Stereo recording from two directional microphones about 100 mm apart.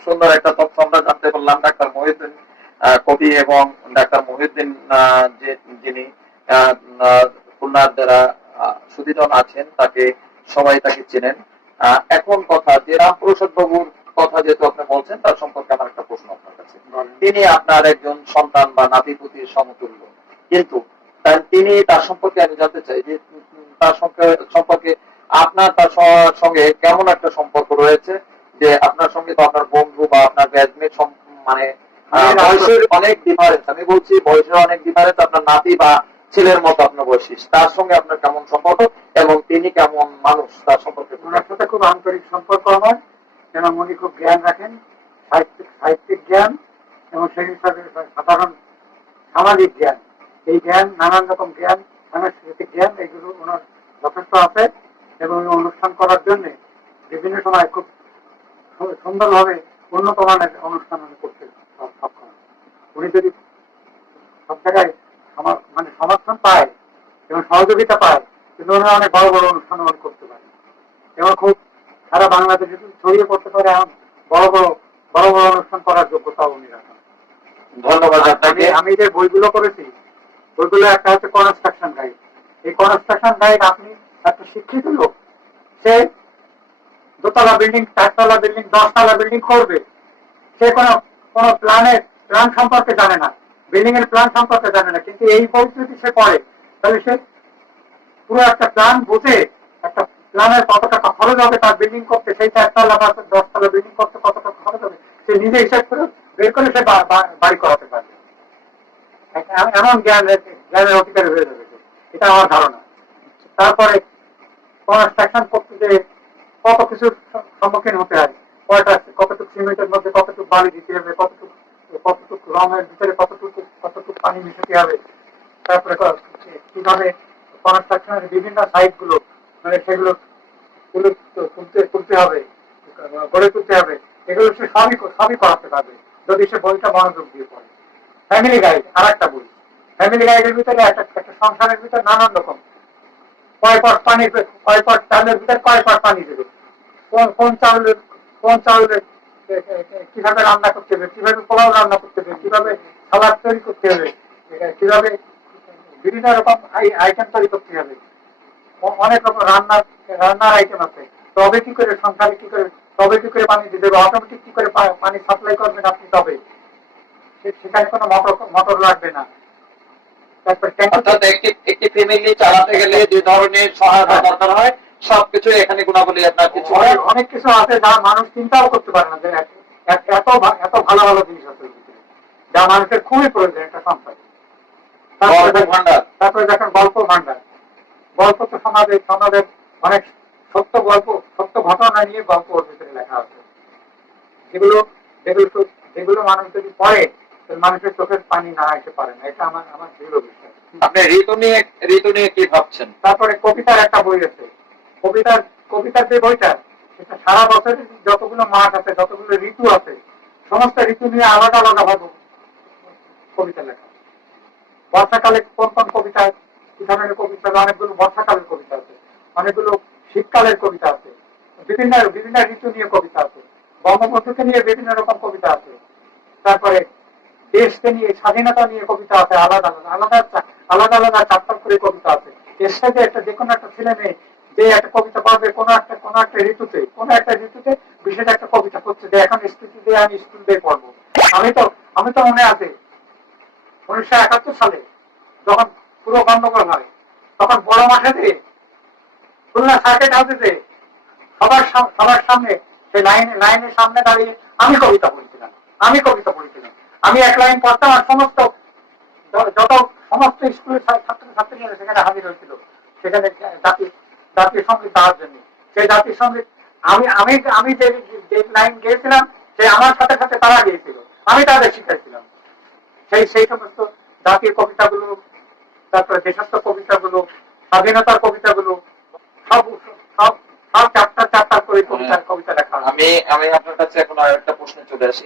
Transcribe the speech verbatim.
সুন্দর একটা তথ্য আমরা জানতে পারলাম ডাক্তার মহিউদ্দিন কবি এবং ডাক্তার মহিউদ্দিন যে যিনি খুলনার যারা সুধীজন আছেন তাকে সবাই তাকে চেনেন। এখন কথা যে রামপ্রসাদ বাবুর কথা যেহেতু আপনি বলছেন তার সম্পর্কে আমার একটা প্রশ্ন আপনার কাছে। তিনি আপনার একজন সন্তান বা নাতিপুতির সমতুল্য, কিন্তু তিনি তার সম্পর্কে আমি জানতে চাই যে তার সম্পর্কে আপনার তার সঙ্গে কেমন একটা সম্পর্ক রয়েছে, যে আপনার সঙ্গে তো আপনার বন্ধু বা আপনার ব্যাচমেট মানে বয়সের অনেক ডিফারেন্স, আমি বলছি বয়সের অনেক ডিফারেন্স, আপনার নাতি বা ছেলের মতো আপনার বয়সিস, তার সঙ্গে আপনার কেমন সম্পর্ক এবং তিনি কেমন মানুষ তার সম্পর্কে? ওনার সাথে খুব আন্তরিক সম্পর্ক আমার, এবং উনি খুব জ্ঞান রাখেন, সাহিত্যিক সাহিত্যিক জ্ঞান এবং সেই হিসাবে সাধারণ সামাজিক জ্ঞান, এই জ্ঞান নানান রকম জ্ঞান সাংস্কৃতিক জ্ঞান এইগুলো ওনার যথেষ্ট আছে। এবং অনুষ্ঠান করার জন্য বিভিন্ন সময় খুব সুন্দরভাবে উন্নত মানের অনুষ্ঠান উনি করতে সক্ষম। উনি যদি সব জায়গায় মানে সমর্থন পায় এবং সহযোগিতা পায়, কিন্তু উনি অনেক বড় বড় অনুষ্ঠান করতে পারে এবং খুব সারা বাংলাদেশে ছড়িয়ে পড়তে পারে, এমন বড় বড় বড় বড় অনুষ্ঠান করার যোগ্যতা উনি রাখেন। ধন্যবাদ আপনাকে। আমি যে বইগুলো করেছি ওইগুলো একটা হচ্ছে কনস্ট্রাকশন গাইড। এই কনস্ট্রাকশন গাইড আপনি একটা শিক্ষিত লোক, সে দোতলা বিল্ডিং, চারতলা বিল্ডিং, দশতলা বিল্ডিং করবে, সে কোনো কোনো প্ল্যানের প্ল্যান সম্পর্কে জানে না, বিল্ডিং এর প্ল্যান সম্পর্কে জানে না, কিন্তু এই বই যদি সে পড়ে তাহলে সে পুরো একটা প্ল্যান বুঝে একটা প্ল্যানের কত টাকা খরচ হবে তার বিল্ডিং করতে, সেই চারতলা বা দশতলা বিল্ডিং করতে কত টাকা খরচ হবে সে নিজে হিসাব করে বের করে সে বাড়ি করাতে পারবে, এমন জ্ঞানের জ্ঞানের অধিকারী হয়ে যাবে, এটা আমার ধারণা। তারপরে কনস্ট্রাকশন করতে যে কত কিছুর সম্মুখীন হতে হয়, কয়টা কতটুকু সিমেন্টের মধ্যে কতটুকু বালি দিতে হবে, কতটুকু কতটুকু রঙের ভিতরে কতটুকু কতটুকু পানি মিশাতে হবে, তারপরে কিভাবে কনস্ট্রাকশনের বিভিন্ন সাইট গুলো মানে সেগুলো তুলতে তুলতে হবে, গড়ে তুলতে হবে, এগুলো সে সবই সবই করাতে পারবে যদি সে বইটা মনোযোগ দিয়ে পড়ে। ফ্যামিলি গাইড আর একটা বই, ফ্যামিলি গাইডের ভিতরে একটা একটা সংসারের ভিতরে নানান রকম কয় পট পানি, কয় পট চাউলের ভিতরে কয় পট পানি দেবে, কোন কোন চাউলের কোন চাউলের কিভাবে রান্না করতে হবে, কিভাবে পোলাও রান্না করতে হবে, কিভাবে সালাদ তৈরি করতে হবে, কিভাবে বিভিন্ন রকম আইটেম তৈরি করতে হবে, অনেক রকম রান্নার রান্নার আইটেম আছে, তবে কি করে সংসারে কি করে তবে কি করে পানি দিতে হবে, অটোমেটিক কি করে পানি সাপ্লাই করবেন আপনি, তবে সেখানে কোনো মোটর মোটর লাগবে না। একটি ফ্যামিলি চালাতে গেলে যে ধরনের সহায়তা দরকার হয় সবকিছু এখানে গুণাবলী আপনার কিছু অনেক কিছু আছে যা মানুষ চিন্তাও করতে পারে না, যে এত এত ভালো ভালো জিনিস আছে যা মানুষের খুবই প্রয়োজন একটা সংসারে। তারপরে দেখেন গল্প ভান্ডার, গল্প তো সমাজে সমাজের অনেক সত্য গল্প সত্য ঘটনা নিয়ে গল্প ওর ভিতরে লেখা আছে, যেগুলো যেগুলো যেগুলো মানুষ যদি পড়ে মানুষের চোখের পানি না আসতে পারে না, এটা আমার আমার দৃঢ় বিশ্বাস। আপনি ঋতু নিয়ে ঋতু নিয়ে কি ভাবছেন? তারপরে কবিতার একটা বই আছে, কবিতার কবিতার যে বইটা সেটা সারা বছরের যতগুলো মাস আছে যতগুলো ঋতু আছে সমস্ত ঋতু নিয়ে আলাদা আলাদা ভাবে কবিতা লেখা। বর্ষাকালে কোন কোন কবিতা কি ধরনের কবিতা, অনেকগুলো বর্ষাকালের কবিতা আছে, অনেকগুলো শীতকালের কবিতা আছে, বিভিন্ন বিভিন্ন ঋতু নিয়ে কবিতা আছে, বঙ্গবন্ধুকে নিয়ে বিভিন্ন রকম কবিতা আছে, তারপরে দেশকে নিয়ে স্বাধীনতা নিয়ে কবিতা আছে, আলাদা আলাদা আলাদা আলাদা আলাদা চ্যাপ্টার করে কবিতা আছে। এর সাথে একটা যে কোনো একটা ছেলে মেয়ে যে একটা কবিতা পড়বে কোনো একটা কোনো একটা ঋতুতে কোনো একটা ঋতুতে বিশেষ একটা কবিতা করছে, যে এখন স্মৃতি দিয়ে আমি স্কুল দিয়ে পড়বো। আমি তো আমি তো মনে আছে উনিশশো একাত্তর সালে যখন পুরো গন্ডগোল হয় তখন বড় মাঠেতে খুলনা সার্কিট হাউসে সবার সবার সামনে সেই লাইনে লাইনের সামনে দাঁড়িয়ে আমি কবিতা পড়েছিলাম আমি কবিতা পড়েছিলাম আমি এক লাইন পড়তাম আর সমস্ত যত সমস্ত স্কুলের ছাত্র ছাত্রীরা সেখানে হাজির হয়েছিল, সেখানে জাতি জাতীয় সঙ্গীত গাওয়ার জন্য। সেই জাতীয় সঙ্গীত আমি আমি আমি যে লাইন গিয়েছিলাম সে আমার সাথে সাথে তারা গিয়েছিল, আমি তাদের শিখাইছিলাম। সেই সেই সমস্ত জাতীয় কবিতাগুলো, তারপরে দেশাত্ম কবিতাগুলো, স্বাধীনতার কবিতাগুলো সব সব সব চ্যাপ্টার চ্যাপ্টার করে কবিতা কবিতা লেখা। আমি আমি আপনার কাছে এখন আর একটা প্রশ্ন চলে আসি।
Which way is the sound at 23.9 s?
30° right (ahead or behind).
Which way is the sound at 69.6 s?
30° right (ahead or behind).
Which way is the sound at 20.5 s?
25° right (ahead or behind).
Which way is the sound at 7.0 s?
20° right (ahead or behind).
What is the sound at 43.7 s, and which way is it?
Speech, 25° right (ahead or behind).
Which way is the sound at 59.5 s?
30° right (ahead or behind).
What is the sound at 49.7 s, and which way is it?
A man's voice, 35° right (ahead or behind).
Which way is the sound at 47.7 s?
30° right (ahead or behind).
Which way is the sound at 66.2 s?
30° right (ahead or behind).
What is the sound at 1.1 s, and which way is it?
Radio, 30° right (ahead or behind).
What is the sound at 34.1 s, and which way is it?
Speech, 20° right (ahead or behind).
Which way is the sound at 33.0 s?
25° right (ahead or behind).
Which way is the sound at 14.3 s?
25° right (ahead or behind).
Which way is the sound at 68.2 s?
25° right (ahead or behind).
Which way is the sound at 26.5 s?
25° right (ahead or behind).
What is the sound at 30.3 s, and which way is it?
Radio, 25° right (ahead or behind).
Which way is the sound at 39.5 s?
30° right (ahead or behind).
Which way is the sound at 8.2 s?
25° right (ahead or behind).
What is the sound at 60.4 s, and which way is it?
Speech, 30° right (ahead or behind).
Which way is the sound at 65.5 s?
30° right (ahead or behind).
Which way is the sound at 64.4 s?
30° right (ahead or behind).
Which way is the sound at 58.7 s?
30° right (ahead or behind).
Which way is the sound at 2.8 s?
25° right (ahead or behind).